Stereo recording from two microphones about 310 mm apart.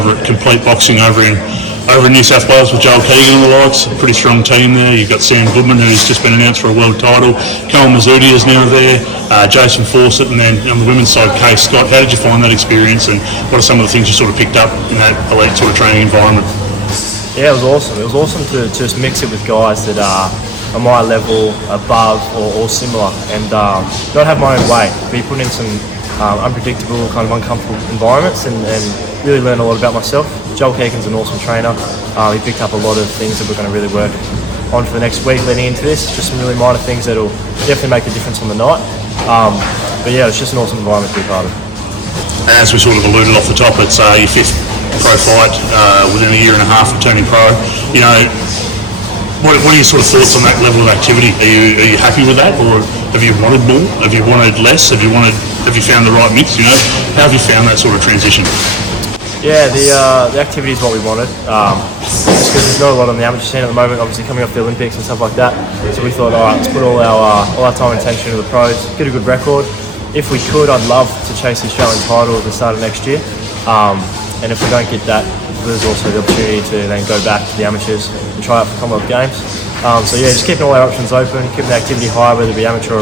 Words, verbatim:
Complete boxing over in over in New South Wales with Joel Keegan and the likes. A pretty strong team there. You've got Sam Goodman, who's just been announced for a world title. Callum Mazzuti is now there. Uh, Jason Fawcett, and then on the women's side, Kay Scott. How did you find that experience, and what are some of the things you sort of picked up in that elite sort of training environment? Yeah, it was awesome. It was awesome to just mix it with guys that are on my level, above, or, or similar, and um, not have my own way. Be put in some um, unpredictable, kind of uncomfortable environments, and, and really learn a lot about myself. Joel Keegan's an awesome trainer. Uh, he picked up a lot of things that we're going to really work on for the next week leading into this. Just some really minor things that'll definitely make a difference on the night. Um, but yeah, it's just an awesome environment to be part of. As we sort of alluded off the top, it's uh, your fifth pro fight uh, within a year and a half of turning pro. You know, what, what are your sort of thoughts on that level of activity? Are you are you happy with that, or have you wanted more? Have you wanted less? Have you wanted? Have you found the right mix? You know, how have you found that sort of transition? Yeah, the uh, the activity is what we wanted. Um, just because there's not a lot on the amateur scene at the moment, obviously coming off the Olympics and stuff like that. So we thought, all right, let's put all our uh, all our time and attention into the pros, get a good record. If we could, I'd love to chase the Australian title at the start of next year. Um, and if we don't get that, there's also the opportunity to then go back to the amateurs and try out for Commonwealth Games. Um, so yeah, just keeping all our options open, keeping the activity high, whether it be amateur or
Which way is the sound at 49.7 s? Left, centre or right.
Right.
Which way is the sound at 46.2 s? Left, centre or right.
Centre.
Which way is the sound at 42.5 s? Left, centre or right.
Centre.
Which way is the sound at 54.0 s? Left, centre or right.
Right.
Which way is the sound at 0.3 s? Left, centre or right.
Right.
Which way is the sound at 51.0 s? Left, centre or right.
Right.